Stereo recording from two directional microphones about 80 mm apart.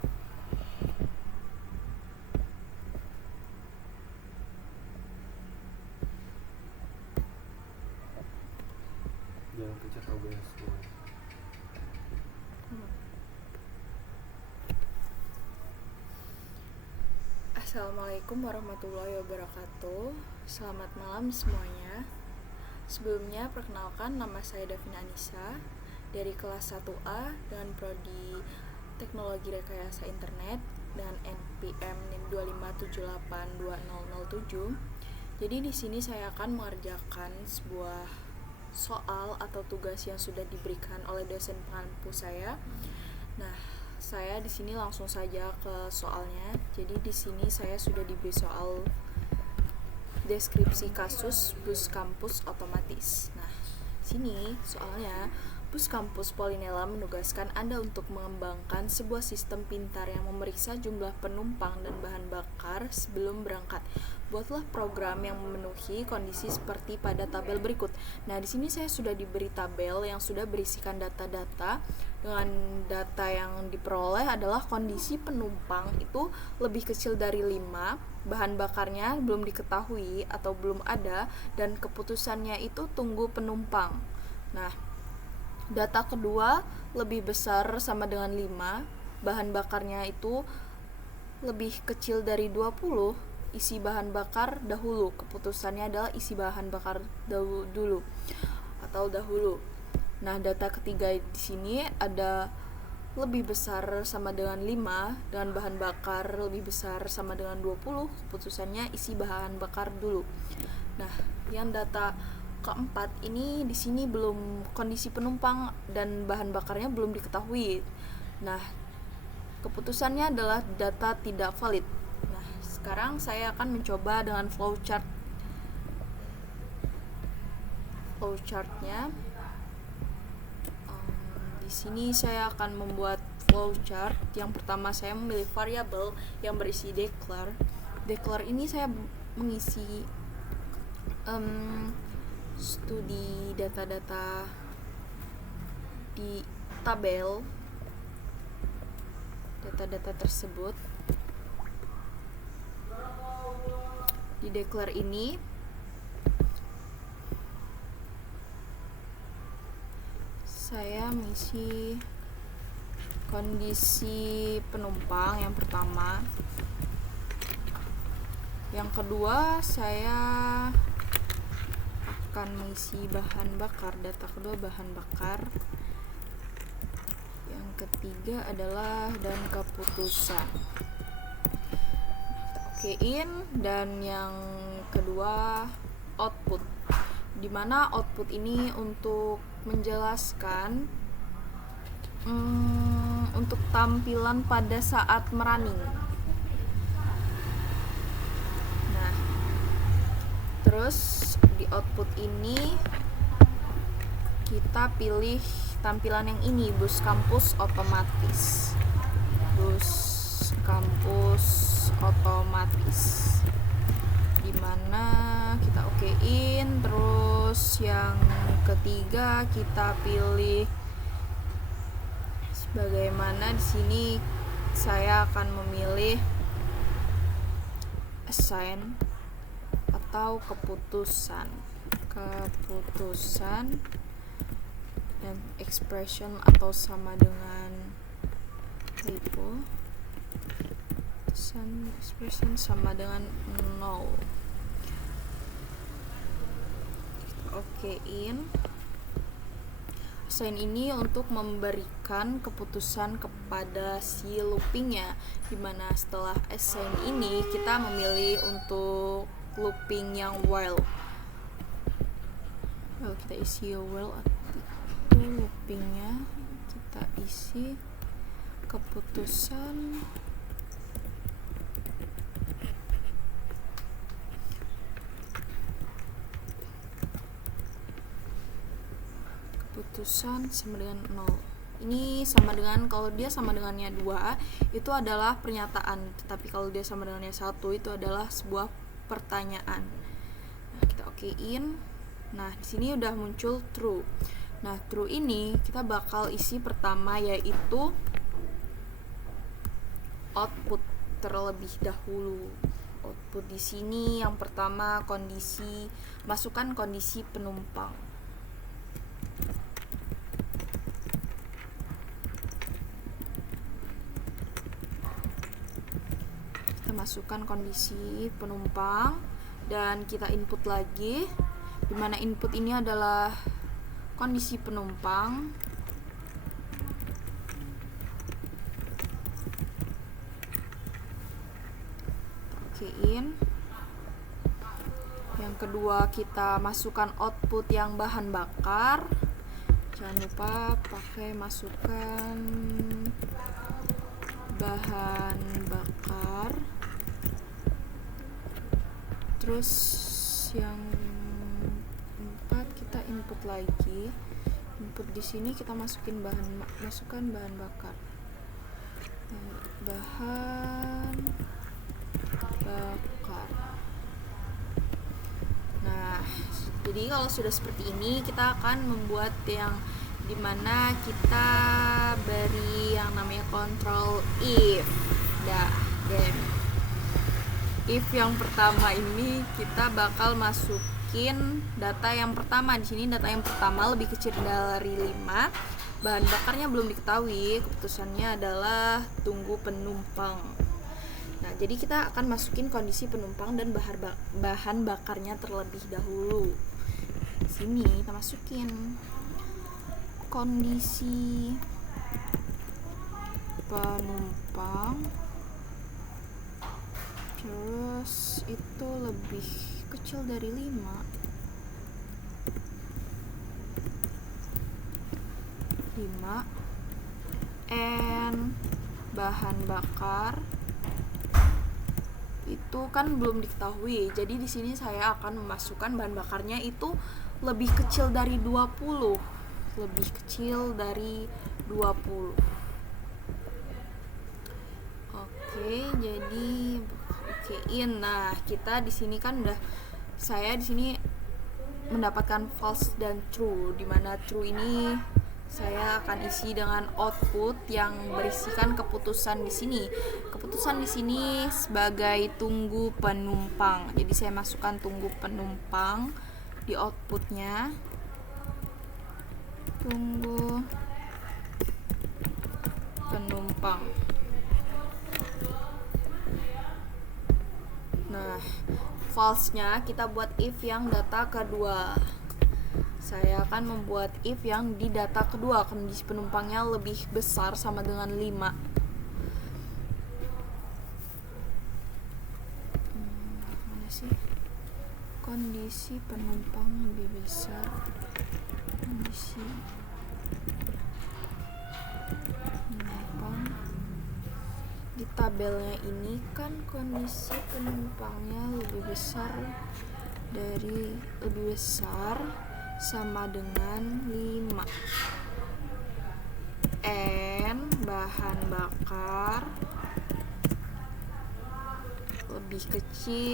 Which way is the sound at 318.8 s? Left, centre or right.
Left.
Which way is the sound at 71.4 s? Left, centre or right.
Centre.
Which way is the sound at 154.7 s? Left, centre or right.
Left.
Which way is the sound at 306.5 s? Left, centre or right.
Left.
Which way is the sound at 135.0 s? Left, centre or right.
Left.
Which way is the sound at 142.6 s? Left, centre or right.
Centre.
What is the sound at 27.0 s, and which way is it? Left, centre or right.
A woman's voice, left.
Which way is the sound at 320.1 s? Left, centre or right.
Left.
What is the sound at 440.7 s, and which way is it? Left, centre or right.
Speech, left.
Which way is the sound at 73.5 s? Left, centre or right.
Centre.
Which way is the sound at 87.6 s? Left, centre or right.
Centre.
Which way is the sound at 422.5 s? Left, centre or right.
Left.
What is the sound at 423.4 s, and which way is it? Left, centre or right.
Speech, left.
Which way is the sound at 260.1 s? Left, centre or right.
Centre.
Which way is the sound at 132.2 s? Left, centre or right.
Left.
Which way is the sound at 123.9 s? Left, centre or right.
Left.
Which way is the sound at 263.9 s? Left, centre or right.
Left.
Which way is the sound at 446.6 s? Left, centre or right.
Left.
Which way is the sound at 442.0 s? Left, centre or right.
Left.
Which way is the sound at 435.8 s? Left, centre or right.
Left.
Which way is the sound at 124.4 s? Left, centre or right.
Centre.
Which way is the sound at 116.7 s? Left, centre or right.
Centre.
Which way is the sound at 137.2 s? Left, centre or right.
Left.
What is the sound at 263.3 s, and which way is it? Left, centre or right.
Music, centre.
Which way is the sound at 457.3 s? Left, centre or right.
Centre.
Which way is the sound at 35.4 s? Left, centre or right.
Left.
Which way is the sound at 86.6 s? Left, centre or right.
Centre.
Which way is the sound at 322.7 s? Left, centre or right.
Left.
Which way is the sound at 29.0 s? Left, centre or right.
Left.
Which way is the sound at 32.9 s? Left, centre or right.
Left.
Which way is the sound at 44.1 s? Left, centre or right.
Left.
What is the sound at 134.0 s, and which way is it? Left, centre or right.
A woman's voice, left.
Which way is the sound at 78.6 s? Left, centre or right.
Left.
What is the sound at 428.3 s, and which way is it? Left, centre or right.
Speech, left.